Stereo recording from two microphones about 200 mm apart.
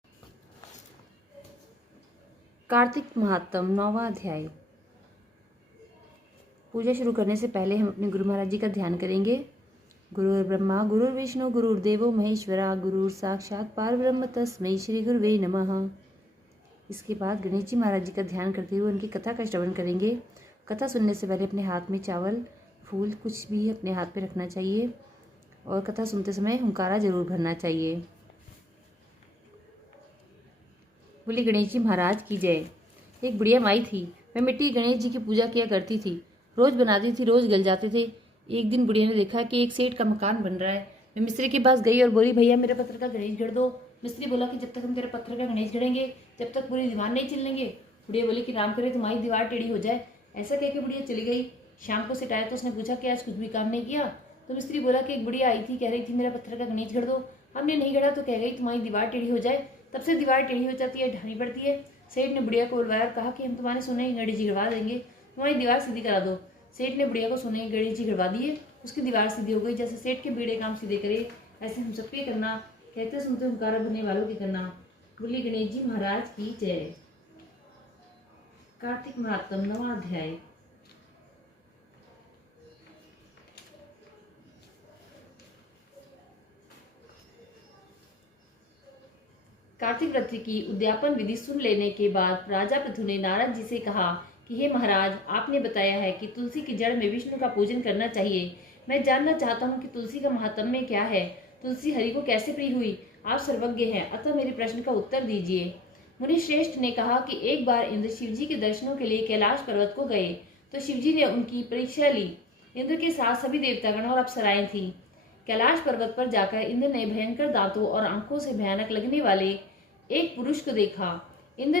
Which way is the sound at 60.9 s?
45° left (ahead or behind).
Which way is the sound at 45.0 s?
30° left (ahead or behind).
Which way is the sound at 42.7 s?
45° left (ahead or behind).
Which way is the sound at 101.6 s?
45° left (ahead or behind).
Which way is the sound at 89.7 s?
40° left (ahead or behind).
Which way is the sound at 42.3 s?
30° left (ahead or behind).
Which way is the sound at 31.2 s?
10° right (ahead or behind).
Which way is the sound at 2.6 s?
10° right (ahead or behind).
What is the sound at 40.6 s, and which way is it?
Speech, 35° right (ahead or behind).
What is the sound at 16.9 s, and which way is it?
Speech, 15° right (ahead or behind).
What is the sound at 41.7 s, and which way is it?
Speech, 15° right (ahead or behind).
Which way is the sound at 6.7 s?
10° right (ahead or behind).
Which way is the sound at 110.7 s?
45° left (ahead or behind).